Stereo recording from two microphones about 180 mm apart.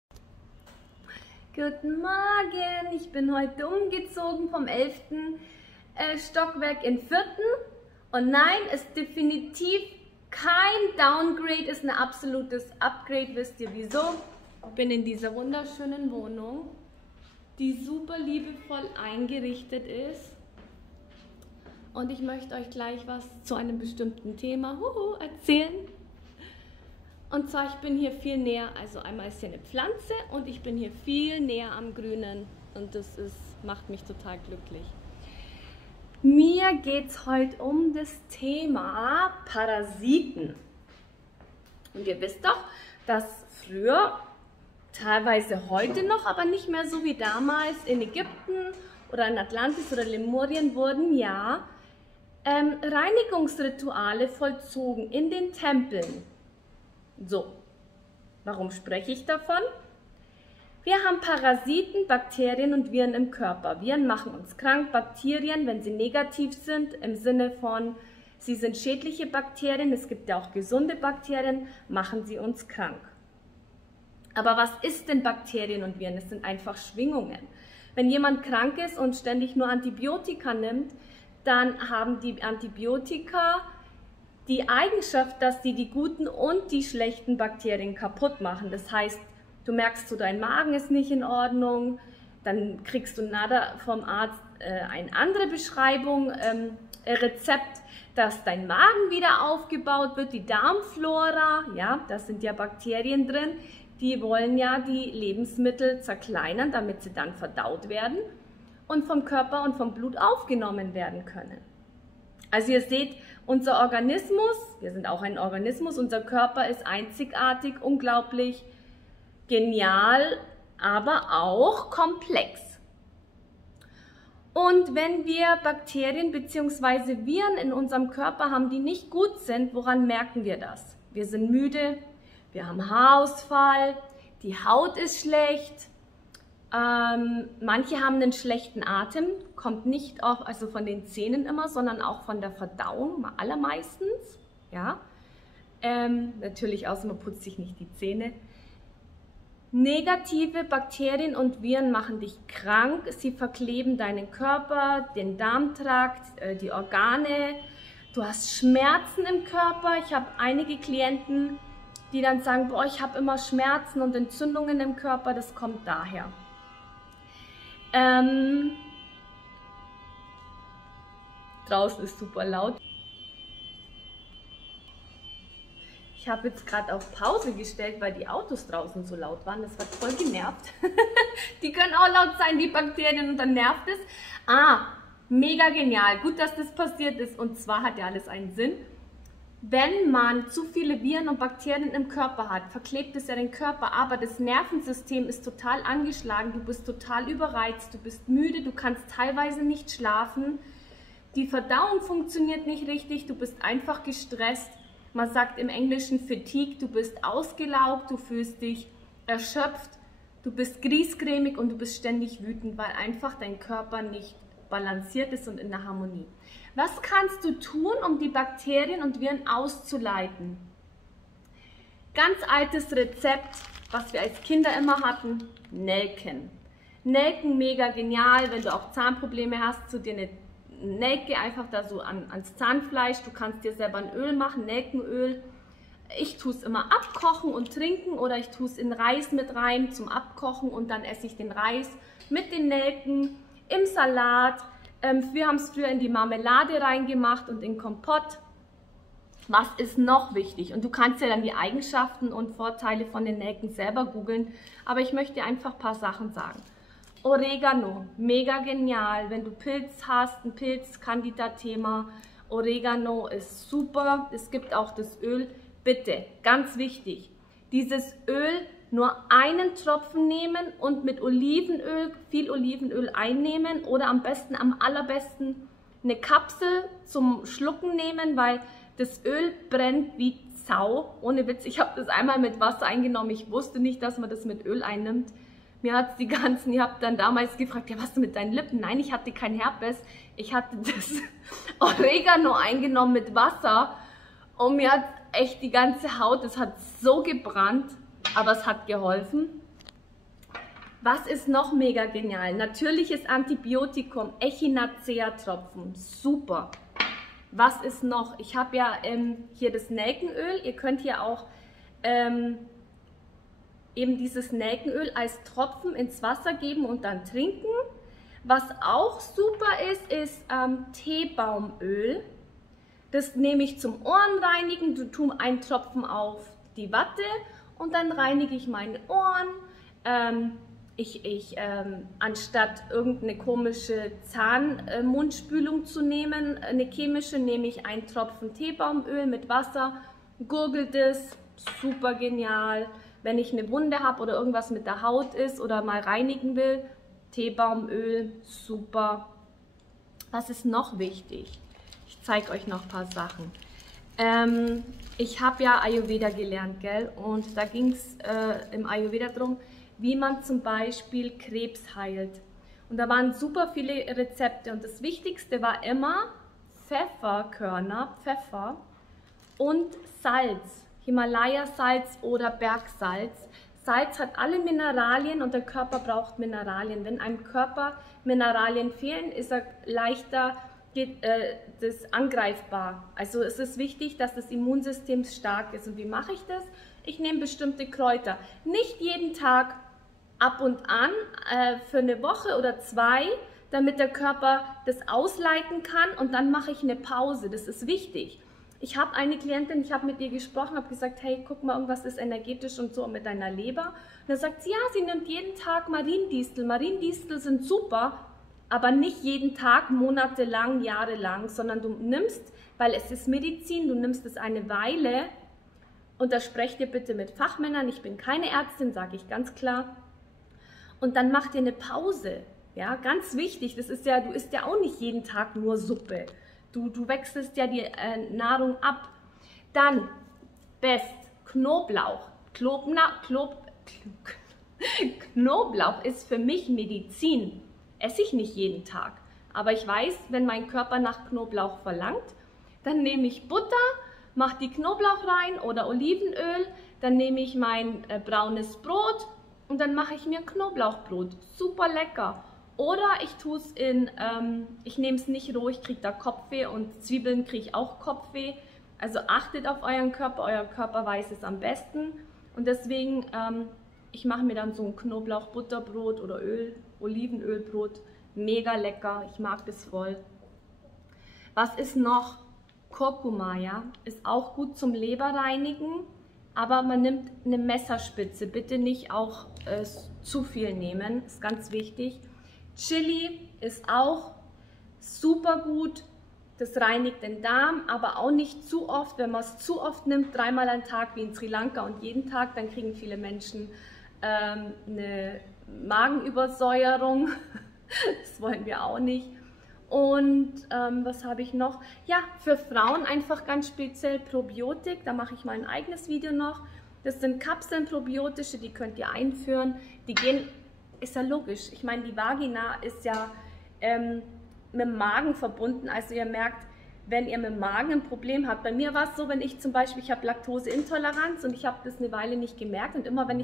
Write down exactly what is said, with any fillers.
Guten Morgen, ich bin heute umgezogen vom elften Stockwerk in vierten und nein, es ist definitiv kein Downgrade, ist ein absolutes Upgrade. Wisst ihr wieso? Ich bin in dieser wunderschönen Wohnung, die super liebevoll eingerichtet ist, und ich möchte euch gleich was zu einem bestimmten Thema huhu, erzählen. Und zwar, ich bin hier viel näher, also einmal ist hier eine Pflanze und ich bin hier viel näher am Grünen und das ist, macht mich total glücklich. Mir geht es heute um das Thema Parasiten. Und ihr wisst doch, dass früher, teilweise heute noch, aber nicht mehr so wie damals in Ägypten oder in Atlantis oder Lemurien, wurden ja ähm, Reinigungsrituale vollzogen in den Tempeln. So, warum spreche ich davon? Wir haben Parasiten, Bakterien und Viren im Körper. Viren machen uns krank, Bakterien, wenn sie negativ sind, im Sinne von, sie sind schädliche Bakterien, es gibt ja auch gesunde Bakterien, machen sie uns krank. Aber was ist denn Bakterien und Viren? Es sind einfach Schwingungen. Wenn jemand krank ist und ständig nur Antibiotika nimmt, dann haben die Antibiotika die Eigenschaft, dass sie die guten und die schlechten Bakterien kaputt machen. Das heißt, du merkst so, dein Magen ist nicht in Ordnung, dann kriegst du nada vom Arzt äh, eine andere Beschreibung, ähm, Rezept, dass dein Magen wieder aufgebaut wird, die Darmflora, ja, da sind ja Bakterien drin, die wollen ja die Lebensmittel zerkleinern, damit sie dann verdaut werden und vom Körper und vom Blut aufgenommen werden können. Also ihr seht, unser Organismus, wir sind auch ein Organismus, unser Körper ist einzigartig, unglaublich, genial, aber auch komplex. Und wenn wir Bakterien bzw. Viren in unserem Körper haben, die nicht gut sind, woran merken wir das? Wir sind müde, wir haben Haarausfall, die Haut ist schlecht, ähm, manche haben einen schlechten Atem, kommt nicht auch also von den Zähnen immer, sondern auch von der Verdauung, allermeistens. Ja? Ähm, natürlich, außer man putzt sich nicht die Zähne. Negative Bakterien und Viren machen dich krank, sie verkleben deinen Körper, den Darmtrakt, äh, die Organe, du hast Schmerzen im Körper. Ich habe einige Klienten, die dann sagen, boah, ich habe immer Schmerzen und Entzündungen im Körper, das kommt daher. Ähm, draußen ist super laut. Ich habe jetzt gerade auf Pause gestellt, weil die Autos draußen so laut waren. Das hat voll genervt. Die können auch laut sein, die Bakterien, und dann nervt es. Ah, mega genial. Gut, dass das passiert ist. Und zwar hat ja alles einen Sinn. Wenn man zu viele Viren und Bakterien im Körper hat, verklebt es ja den Körper, aber das Nervensystem ist total angeschlagen, du bist total überreizt, du bist müde, du kannst teilweise nicht schlafen, die Verdauung funktioniert nicht richtig, du bist einfach gestresst, man sagt im Englischen Fatigue, du bist ausgelaugt, du fühlst dich erschöpft, du bist griesgrämig und du bist ständig wütend, weil einfach dein Körper nicht balanciert ist und in der Harmonie. Was kannst du tun, um die Bakterien und Viren auszuleiten? Ganz altes Rezept, was wir als Kinder immer hatten, Nelken. Nelken, mega genial, wenn du auch Zahnprobleme hast, zu dir eine Nelke einfach da so an, ans Zahnfleisch. Du kannst dir selber ein Öl machen, Nelkenöl. Ich tue es immer abkochen und trinken oder ich tue es in Reis mit rein zum Abkochen und dann esse ich den Reis mit den Nelken im Salat. Wir haben es früher in die Marmelade reingemacht und in Kompott. Was ist noch wichtig? Und du kannst ja dann die Eigenschaften und Vorteile von den Nelken selber googeln. Aber ich möchte einfach ein paar Sachen sagen. Oregano, mega genial. Wenn du Pilz hast, ein Pilz-Candida-Thema, Oregano ist super. Es gibt auch das Öl. Bitte, ganz wichtig, dieses Öl nur einen Tropfen nehmen und mit Olivenöl, viel Olivenöl einnehmen oder am besten, am allerbesten eine Kapsel zum Schlucken nehmen, weil das Öl brennt wie Sau. Ohne Witz, ich habe das einmal mit Wasser eingenommen, ich wusste nicht, dass man das mit Öl einnimmt. Mir hat es die ganzen, ihr habt dann damals gefragt, ja, was du mit deinen Lippen? Nein, ich hatte kein Herpes, ich hatte das Oregano eingenommen mit Wasser und mir hat echt die ganze Haut, es hat so gebrannt, aber es hat geholfen. Was ist noch mega genial? Natürliches Antibiotikum, Echinacea-Tropfen, super. Was ist noch? Ich habe ja ähm, hier das Nelkenöl, ihr könnt hier auch ähm, eben dieses Nelkenöl als Tropfen ins Wasser geben und dann trinken. Was auch super ist, ist ähm, Teebaumöl. Das nehme ich zum Ohrenreinigen, du tust einen Tropfen auf die Watte und dann reinige ich meine Ohren. Ähm, ich, ich, ähm, anstatt irgendeine komische Zahnmundspülung äh, zu nehmen, eine chemische, nehme ich einen Tropfen Teebaumöl mit Wasser, gurgel das, super genial. Wenn ich eine Wunde habe oder irgendwas mit der Haut ist oder mal reinigen will, Teebaumöl, super. Was ist noch wichtig? Ich zeige euch noch ein paar Sachen. Ähm, ich habe ja Ayurveda gelernt, gell? Und da ging es äh, im Ayurveda darum, wie man zum Beispiel Krebs heilt. Und da waren super viele Rezepte und das Wichtigste war immer Pfefferkörner, Pfeffer und Salz, Himalaya-Salz oder Bergsalz. Salz hat alle Mineralien und der Körper braucht Mineralien. Wenn einem Körper Mineralien fehlen, ist er leichter geht, äh, das angreifbar. Also es ist wichtig, dass das Immunsystem stark ist. Und wie mache ich das? Ich nehme bestimmte Kräuter. Nicht jeden Tag, ab und an, äh, für eine Woche oder zwei, damit der Körper das ausleiten kann und dann mache ich eine Pause. Das ist wichtig. Ich habe eine Klientin, ich habe mit ihr gesprochen, habe gesagt, hey, guck mal, irgendwas ist energetisch und so mit deiner Leber. Und dann sagt sie, ja, sie nimmt jeden Tag Mariendistel. Mariendistel sind super, aber nicht jeden Tag, monatelang, jahrelang, sondern du nimmst, weil es ist Medizin, du nimmst es eine Weile und da sprecht ihr bitte mit Fachmännern, ich bin keine Ärztin, sage ich ganz klar. Und dann macht ihr eine Pause, ja, ganz wichtig, das ist ja, du isst ja auch nicht jeden Tag nur Suppe. Du, du wechselst ja die äh, Nahrung ab. Dann, best, Knoblauch. Klobna, Klob, Knoblauch ist für mich Medizin. Esse ich nicht jeden Tag. Aber ich weiß, wenn mein Körper nach Knoblauch verlangt, dann nehme ich Butter, mache die Knoblauch rein oder Olivenöl, dann nehme ich mein äh, braunes Brot und dann mache ich mir Knoblauchbrot. Super lecker. Oder ich tue es in, ähm, ich nehme es nicht roh, ich kriege da Kopfweh und Zwiebeln kriege ich auch Kopfweh. Also achtet auf euren Körper, euer Körper weiß es am besten. Und deswegen, ähm, ich mache mir dann so ein Knoblauch-Butterbrot oder Öl, Olivenölbrot. Mega lecker, ich mag das voll. Was ist noch? Kurkuma, ja, ist auch gut zum Leberreinigen. Aber man nimmt eine Messerspitze, bitte nicht auch äh, zu viel nehmen, ist ganz wichtig. Chili ist auch super gut, das reinigt den Darm, aber auch nicht zu oft. Wenn man es zu oft nimmt, dreimal am Tag wie in Sri Lanka und jeden Tag, dann kriegen viele Menschen ähm, eine Magenübersäuerung. Das wollen wir auch nicht. Und ähm, was habe ich noch? Ja, für Frauen einfach ganz speziell Probiotik, da mache ich mal ein eigenes Video noch. Das sind Kapseln probiotische, die könnt ihr einführen. Die gehen, ist ja logisch, ich meine, die Vagina ist ja ähm, mit dem Magen verbunden. Also ihr merkt, wenn ihr mit dem Magen ein Problem habt. Bei mir war es so, wenn ich zum Beispiel, ich habe Laktoseintoleranz und ich habe das eine Weile nicht gemerkt und immer wenn ich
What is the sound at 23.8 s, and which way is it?
A woman's voice, 30° left (ahead or behind).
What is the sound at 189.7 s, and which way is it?
A woman's voice, 10° left (ahead or behind).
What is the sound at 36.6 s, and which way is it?
A woman's voice, 10° left (ahead or behind).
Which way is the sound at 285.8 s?
5° left (ahead or behind).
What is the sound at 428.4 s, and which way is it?
A woman's voice, centre (ahead or behind).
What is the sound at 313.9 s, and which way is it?
A woman's voice, centre (ahead or behind).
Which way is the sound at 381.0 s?
5° left (ahead or behind).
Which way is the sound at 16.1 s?
Centre (ahead or behind).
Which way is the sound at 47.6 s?
5° left (ahead or behind).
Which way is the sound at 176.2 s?
10° left (ahead or behind).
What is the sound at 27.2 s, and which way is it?
A woman's voice, 25° left (ahead or behind).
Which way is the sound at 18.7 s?
40° left (ahead or behind).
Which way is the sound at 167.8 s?
5° left (ahead or behind).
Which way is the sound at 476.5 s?
5° left (ahead or behind).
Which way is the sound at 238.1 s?
10° left (ahead or behind).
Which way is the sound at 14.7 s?
55° left (ahead or behind).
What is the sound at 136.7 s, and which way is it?
A woman's voice, 5° left (ahead or behind).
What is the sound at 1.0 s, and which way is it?
Female singing, 15° left (ahead or behind).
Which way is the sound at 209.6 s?
10° left (ahead or behind).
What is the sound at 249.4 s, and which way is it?
A woman's voice, 5° right (ahead or behind).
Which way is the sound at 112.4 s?
5° left (ahead or behind).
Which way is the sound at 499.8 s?
10° left (ahead or behind).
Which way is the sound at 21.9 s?
25° left (ahead or behind).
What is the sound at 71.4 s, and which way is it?
A woman's voice, 5° left (ahead or behind).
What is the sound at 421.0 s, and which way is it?
A woman's voice, 5° left (ahead or behind).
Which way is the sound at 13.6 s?
20° left (ahead or behind).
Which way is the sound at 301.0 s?
Centre (ahead or behind).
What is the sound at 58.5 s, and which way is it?
A woman's voice, 5° left (ahead or behind).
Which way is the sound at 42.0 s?
5° left (ahead or behind).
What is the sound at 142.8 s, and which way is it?
A woman's voice, 5° left (ahead or behind).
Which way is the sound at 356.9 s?
5° right (ahead or behind).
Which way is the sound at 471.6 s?
5° right (ahead or behind).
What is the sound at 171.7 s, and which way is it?
Speech, 5° left (ahead or behind).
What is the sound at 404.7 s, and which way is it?
A woman's voice, 5° left (ahead or behind).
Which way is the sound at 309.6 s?
Centre (ahead or behind).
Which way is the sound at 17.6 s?
25° left (ahead or behind).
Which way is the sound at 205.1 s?
10° left (ahead or behind).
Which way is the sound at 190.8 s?
10° left (ahead or behind).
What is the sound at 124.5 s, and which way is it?
A woman's voice, centre (ahead or behind).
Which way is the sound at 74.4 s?
10° left (ahead or behind).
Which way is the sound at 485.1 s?
5° left (ahead or behind).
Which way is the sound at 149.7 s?
Centre (ahead or behind).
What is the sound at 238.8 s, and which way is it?
A woman's voice, 5° left (ahead or behind).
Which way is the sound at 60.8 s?
10° left (ahead or behind).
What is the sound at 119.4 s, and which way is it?
A woman's voice, 10° left (ahead or behind).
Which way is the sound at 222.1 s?
5° left (ahead or behind).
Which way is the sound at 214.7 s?
10° left (ahead or behind).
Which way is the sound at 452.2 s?
Centre (ahead or behind).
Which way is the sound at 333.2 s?
5° left (ahead or behind).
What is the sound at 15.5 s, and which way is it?
A woman's voice, 20° left (ahead or behind).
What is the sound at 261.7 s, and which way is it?
A woman's voice, 5° left (ahead or behind).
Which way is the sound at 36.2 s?
30° left (ahead or behind).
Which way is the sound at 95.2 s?
5° left (ahead or behind).